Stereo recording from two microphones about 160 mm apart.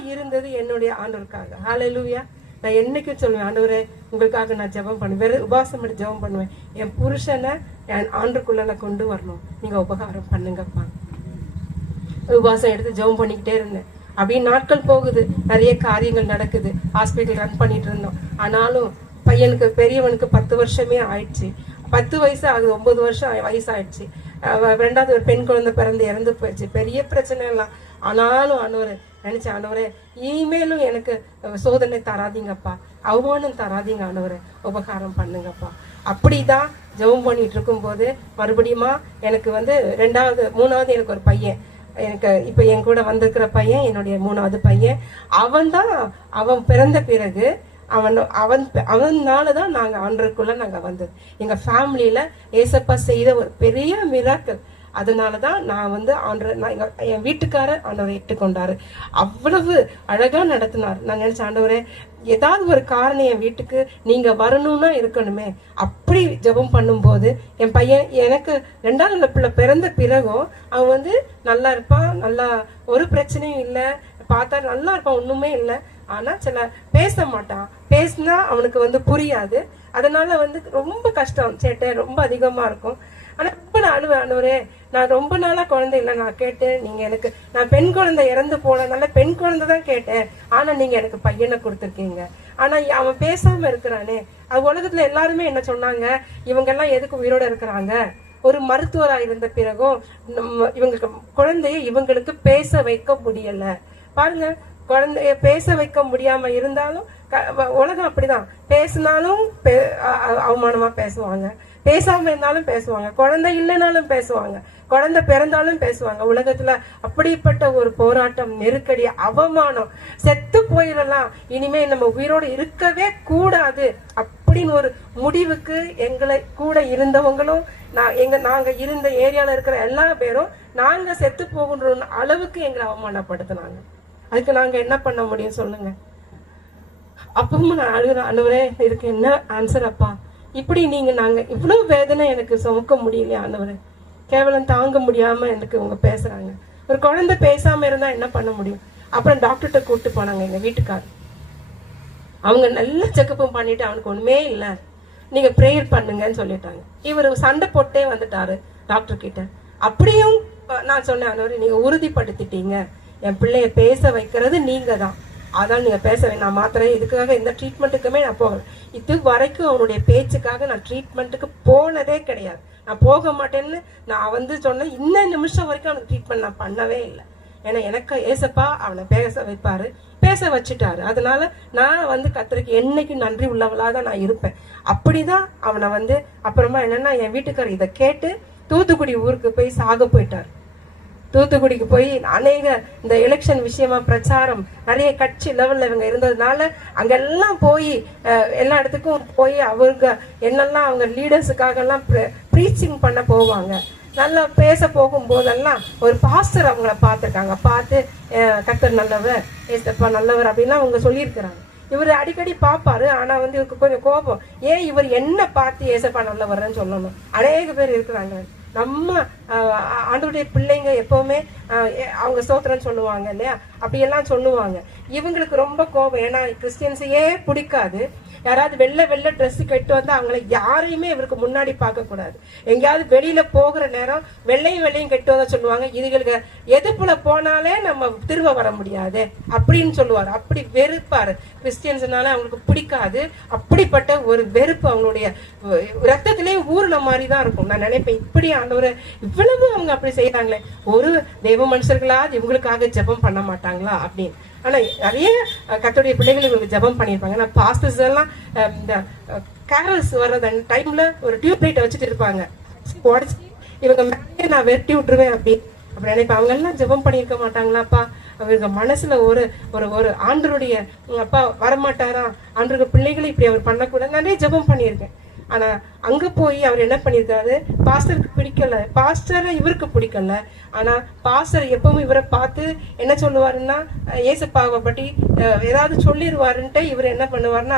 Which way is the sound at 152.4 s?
30° right (ahead or behind).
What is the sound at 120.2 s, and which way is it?
A woman's voice, 25° right (ahead or behind).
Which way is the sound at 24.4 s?
30° right (ahead or behind).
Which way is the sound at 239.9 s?
30° right (ahead or behind).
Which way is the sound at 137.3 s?
30° right (ahead or behind).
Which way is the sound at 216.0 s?
30° right (ahead or behind).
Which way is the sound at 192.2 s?
30° right (ahead or behind).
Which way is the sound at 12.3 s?
25° right (ahead or behind).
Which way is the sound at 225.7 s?
25° right (ahead or behind).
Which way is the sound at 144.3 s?
30° right (ahead or behind).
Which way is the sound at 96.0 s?
25° right (ahead or behind).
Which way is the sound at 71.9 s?
30° right (ahead or behind).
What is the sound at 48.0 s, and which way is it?
A woman's voice, 30° right (ahead or behind).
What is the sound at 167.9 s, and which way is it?
A woman's voice, 30° right (ahead or behind).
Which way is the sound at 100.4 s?
25° right (ahead or behind).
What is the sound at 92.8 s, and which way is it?
A woman's voice, 25° right (ahead or behind).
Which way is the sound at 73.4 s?
30° right (ahead or behind).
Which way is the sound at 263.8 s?
30° right (ahead or behind).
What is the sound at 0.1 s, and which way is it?
A woman's voice, 30° right (ahead or behind).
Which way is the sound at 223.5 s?
30° right (ahead or behind).